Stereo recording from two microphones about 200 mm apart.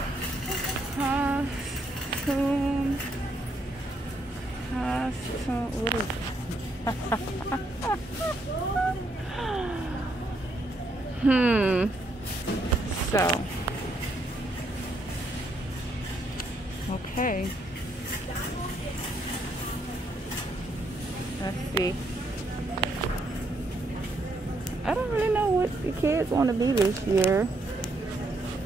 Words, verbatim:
하품 하품 우리 hmm so okay, let's see. I don't really know what the kids want to be this year.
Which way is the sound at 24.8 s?
5° right (ahead or behind).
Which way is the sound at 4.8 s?
5° left (ahead or behind).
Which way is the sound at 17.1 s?
40° left (ahead or behind).